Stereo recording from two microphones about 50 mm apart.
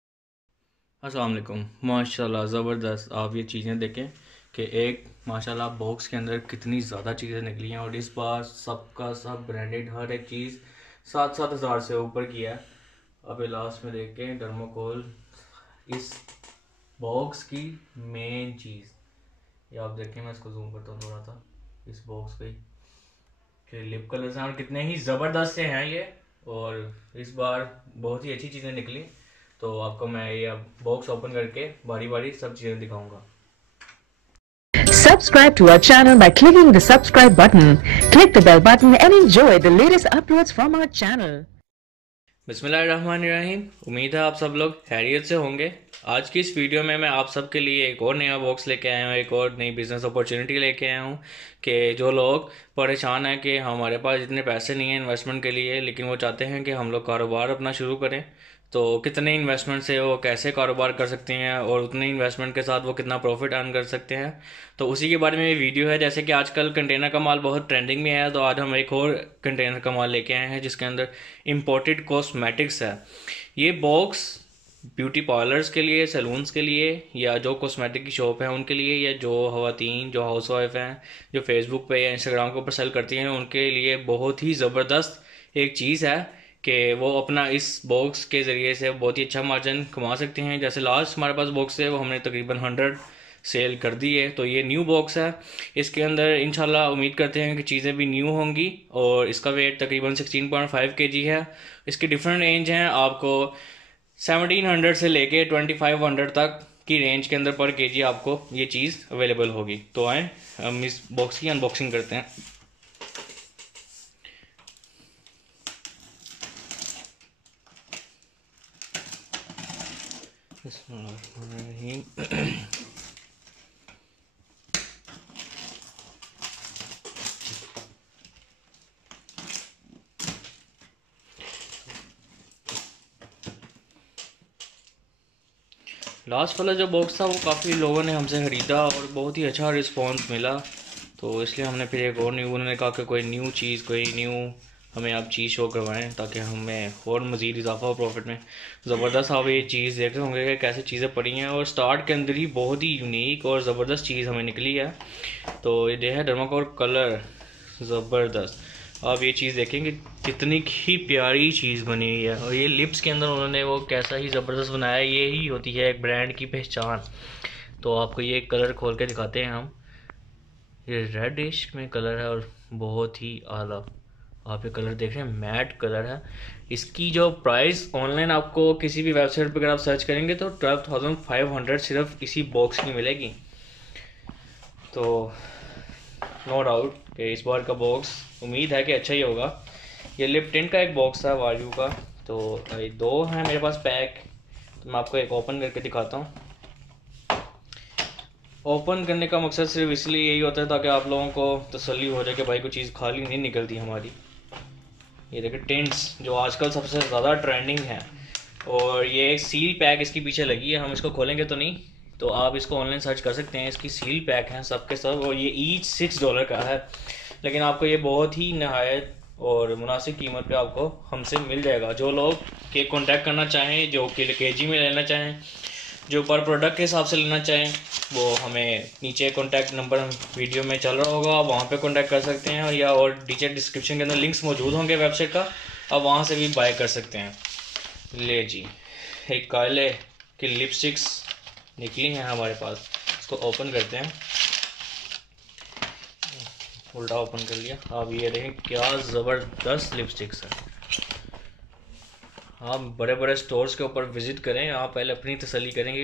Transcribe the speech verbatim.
अस्सलाम वालेकुम। माशाल्लाह ज़बरदस्त। आप ये चीज़ें देखें कि एक माशाल्लाह बॉक्स के अंदर कितनी ज़्यादा चीज़ें निकली हैं और इस बार सबका सब ब्रांडेड हर एक चीज़ सात सात हज़ार से ऊपर की है। अब लास्ट में देखें डर्मोकोल, इस बॉक्स की मेन चीज़ ये आप देखें, मैं इसको जूम करता हूँ थोड़ा सा, इस बॉक्स की के लिप कलर्स हैं और कितने ही ज़बरदस्त से हैं ये, और इस बार बहुत ही अच्छी चीज़ें निकली। तो आपको मैं ये अब बॉक्स ओपन करके बारी बारी सब चीजें दिखाऊंगा। Subscribe to our channel by clicking the subscribe button. Click the bell button and enjoy the latest uploads from our channel. बिस्मिल्लाहिर्रहमानिर्रहीम। उम्मीद है आप सब लोग खैरियत से होंगे। आज की इस वीडियो में मैं आप सबके लिए एक और नया बॉक्स लेके आया हूँ, एक और नई बिज़नेस अपॉर्चुनिटी लेके आया हूँ कि जो लोग परेशान हैं कि हमारे पास इतने पैसे नहीं हैं इन्वेस्टमेंट के लिए, लेकिन वो चाहते हैं कि हम लोग कारोबार अपना शुरू करें, तो कितने इन्वेस्टमेंट से वो कैसे कारोबार कर सकते हैं और उतने इन्वेस्टमेंट के साथ वो कितना प्रॉफिट अर्न कर सकते हैं, तो उसी के बारे में ये वीडियो है। जैसे कि आजकल कंटेनर का माल बहुत ट्रेंडिंग में है, तो आज हम एक और कंटेनर का माल लेके आए हैं जिसके अंदर इम्पोर्टेड कॉस्मेटिक्स है। ये बॉक्स ब्यूटी पार्लर्स के लिए, सैलून्स के लिए, या जो कॉस्मेटिक की शॉप है उनके लिए, या जो ख़वातीन जो हाउस वाइफ हैं जो फेसबुक पे या इंस्टाग्राम के ऊपर सेल करती हैं, उनके लिए बहुत ही ज़बरदस्त एक चीज़ है कि वो अपना इस बॉक्स के ज़रिए से बहुत ही अच्छा मार्जिन कमा सकते हैं। जैसे लास्ट हमारे पास बॉक्स है वो हमने तकरीबन हंड्रेड सेल कर दी है, तो ये न्यू बॉक्स है। इसके अंदर इंशाल्लाह उम्मीद करते हैं कि चीज़ें भी न्यू होंगी, और इसका वेट तकरीबन सिक्सटीन पॉइंट फाइव के जी है। इसकी डिफरेंट रेंज हैं, आपको सेवनटीन हंड्रेड से लेके ट्वेंटी फाइव हंड्रेड तक की रेंज के अंदर पर केजी आपको ये चीज़ अवेलेबल होगी। तो आए हम इस बॉक्स की अनबॉक्सिंग करते हैं। लास्ट वाला जो बॉक्स था वो काफ़ी लोगों ने हमसे ख़रीदा और बहुत ही अच्छा रिस्पांस मिला, तो इसलिए हमने फिर एक और न्यू, उन्होंने कहा कि कोई न्यू चीज़ कोई न्यू हमें आप चीज़ शो करवाएं ताकि हमें और मज़ीद इजाफा हो प्रॉफिट में। ज़बरदस्त आप ये चीज़ देख रहे होंगे कि कैसे चीज़ें पड़ी हैं, और स्टार्ट के अंदर ही बहुत ही यूनिक और ज़बरदस्त चीज़ हमें निकली है। तो ये जो है डर्माकोल कलर, ज़बरदस्त। आप ये चीज़ देखेंगे कितनी ही प्यारी चीज़ बनी हुई है, और ये लिप्स के अंदर उन्होंने वो कैसा ही ज़बरदस्त बनाया। ये ही होती है एक ब्रांड की पहचान। तो आपको ये कलर खोल के दिखाते हैं हम। ये रेडिश में कलर है और बहुत ही आला, आप ये कलर देख रहे हैं, मैट कलर है। इसकी जो प्राइस ऑनलाइन आपको किसी भी वेबसाइट पर अगर आप सर्च करेंगे तो ट्वेल्व थाउजेंड फाइव हंड्रेड सिर्फ इसी बॉक्स की मिलेगी। तो नो डाउट कि इस बार का बॉक्स उम्मीद है कि अच्छा ही होगा। ये लिप टिंट का एक बॉक्स था वायु का, तो दो हैं मेरे पास पैक, तो मैं आपको एक ओपन करके दिखाता हूँ। ओपन करने का मकसद सिर्फ इसलिए यही होता है ताकि आप लोगों को तसल्ली हो जाए कि भाई कोई चीज़ खाली नहीं निकलती हमारी। ये देखिए टिंट्स जो आजकल सबसे ज़्यादा ट्रेंडिंग है, और ये एक सील पैक इसके पीछे लगी है। हम इसको खोलेंगे तो नहीं, तो आप इसको ऑनलाइन सर्च कर सकते हैं। इसकी सील पैक हैं सब के सब, और ये ईच सिक्स डॉलर का है, लेकिन आपको ये बहुत ही नहायत और मुनासिब कीमत पे आपको हमसे मिल जाएगा। जो लोग के कॉन्टैक्ट करना चाहें, जो के जी में लेना चाहें, जो पर प्रोडक्ट के हिसाब से लेना चाहें, वो हमें नीचे कॉन्टैक्ट नंबर वीडियो में चल रहा होगा, वहाँ पे कॉन्टैक्ट कर सकते हैं, या और नीचे डिस्क्रिप्शन के अंदर लिंक्स मौजूद होंगे वेबसाइट का, आप वहाँ से भी बाय कर सकते हैं। ले जी, एक काले की लिपस्टिक्स निकली हैं हमारे पास, इसको ओपन करते हैं। उल्टा ओपन कर लिया। आप ये देखें क्या ज़बरदस्त लिपस्टिक्स है। आप बड़े बड़े स्टोर्स के ऊपर विज़िट करें, आप पहले अपनी तसल्ली करेंगे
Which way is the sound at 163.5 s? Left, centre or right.
Centre.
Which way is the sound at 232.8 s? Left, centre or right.
Right.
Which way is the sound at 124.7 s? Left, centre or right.
Left.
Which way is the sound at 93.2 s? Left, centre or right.
Right.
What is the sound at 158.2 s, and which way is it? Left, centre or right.
Speech, right.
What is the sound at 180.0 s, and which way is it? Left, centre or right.
Speech, left.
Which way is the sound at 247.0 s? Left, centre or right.
Centre.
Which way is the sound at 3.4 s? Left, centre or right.
Right.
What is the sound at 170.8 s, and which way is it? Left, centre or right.
Speech, centre.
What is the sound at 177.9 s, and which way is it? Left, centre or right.
Speech, left.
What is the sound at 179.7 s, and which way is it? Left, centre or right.
Speech, left.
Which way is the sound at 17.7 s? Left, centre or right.
Centre.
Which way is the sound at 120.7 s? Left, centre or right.
Right.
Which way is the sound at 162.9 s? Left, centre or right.
Right.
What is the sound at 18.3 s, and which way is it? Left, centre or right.
Mantra, centre.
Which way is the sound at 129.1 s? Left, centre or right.
Centre.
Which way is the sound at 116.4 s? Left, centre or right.
Left.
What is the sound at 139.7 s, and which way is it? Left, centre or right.
Speech, right.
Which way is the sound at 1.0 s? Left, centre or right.
Centre.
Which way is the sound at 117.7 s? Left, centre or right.
Left.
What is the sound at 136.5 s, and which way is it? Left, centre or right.
Speech, right.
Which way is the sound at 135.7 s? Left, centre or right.
Right.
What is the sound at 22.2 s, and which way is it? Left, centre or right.
Speech, left.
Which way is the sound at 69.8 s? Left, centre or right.
Centre.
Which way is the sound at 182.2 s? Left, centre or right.
Left.